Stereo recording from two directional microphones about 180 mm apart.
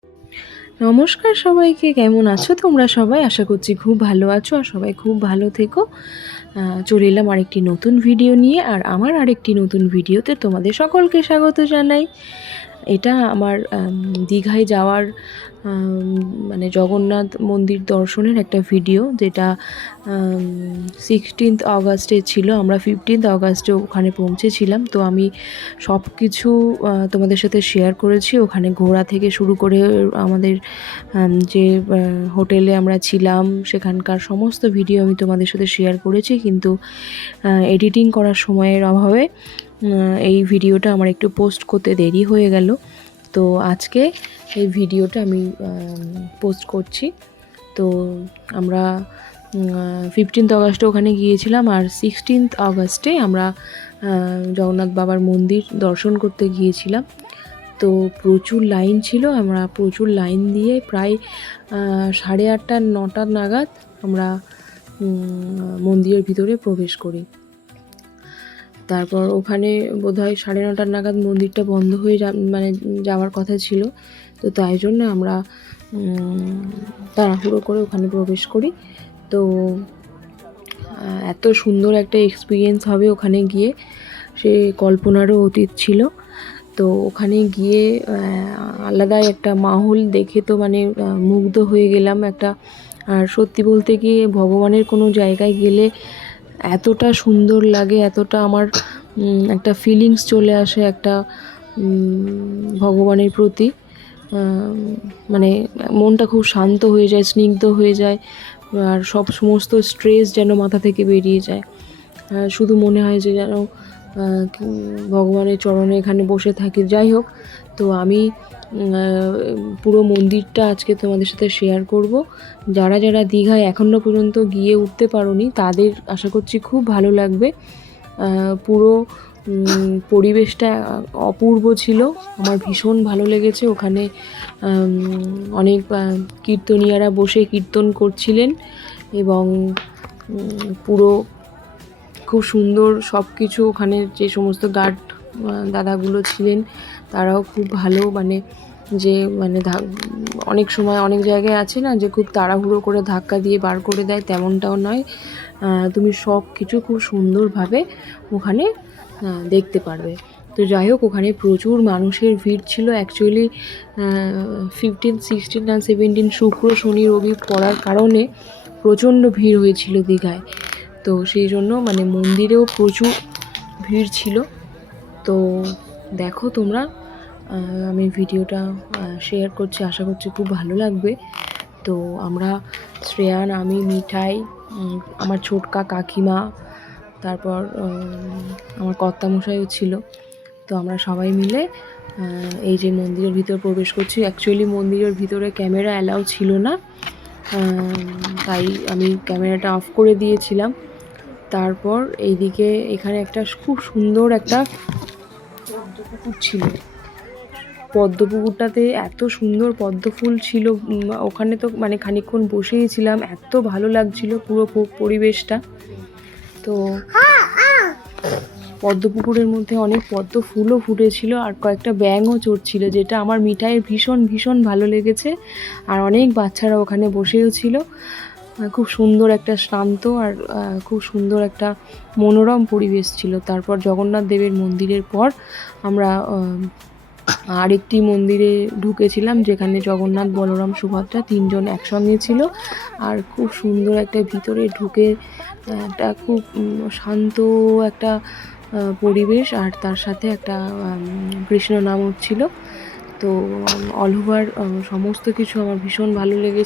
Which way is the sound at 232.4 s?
15° left (ahead or behind).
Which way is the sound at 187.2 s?
15° left (ahead or behind).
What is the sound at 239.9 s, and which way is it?
Music, 5° right (ahead or behind).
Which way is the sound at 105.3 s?
40° left (ahead or behind).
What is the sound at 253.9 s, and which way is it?
Speech, 15° left (ahead or behind).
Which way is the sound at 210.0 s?
15° left (ahead or behind).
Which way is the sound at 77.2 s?
25° left (ahead or behind).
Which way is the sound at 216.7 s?
15° left (ahead or behind).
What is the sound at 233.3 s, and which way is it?
Speech, 15° left (ahead or behind).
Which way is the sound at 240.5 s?
20° left (ahead or behind).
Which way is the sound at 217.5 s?
65° left (ahead or behind).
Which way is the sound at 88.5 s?
30° left (ahead or behind).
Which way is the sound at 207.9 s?
5° left (ahead or behind).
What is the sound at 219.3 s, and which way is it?
Speech, 15° left (ahead or behind).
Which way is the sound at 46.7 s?
25° left (ahead or behind).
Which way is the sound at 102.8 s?
40° left (ahead or behind).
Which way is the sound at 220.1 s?
Centre (ahead or behind).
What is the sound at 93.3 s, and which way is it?
A woman's voice, 35° left (ahead or behind).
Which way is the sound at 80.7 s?
20° left (ahead or behind).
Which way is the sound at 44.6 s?
20° left (ahead or behind).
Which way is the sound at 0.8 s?
20° left (ahead or behind).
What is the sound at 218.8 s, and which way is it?
Speech, centre (ahead or behind).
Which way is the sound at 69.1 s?
20° left (ahead or behind).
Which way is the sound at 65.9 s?
25° left (ahead or behind).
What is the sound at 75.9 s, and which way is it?
Music, 15° left (ahead or behind).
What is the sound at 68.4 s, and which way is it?
Music, 20° left (ahead or behind).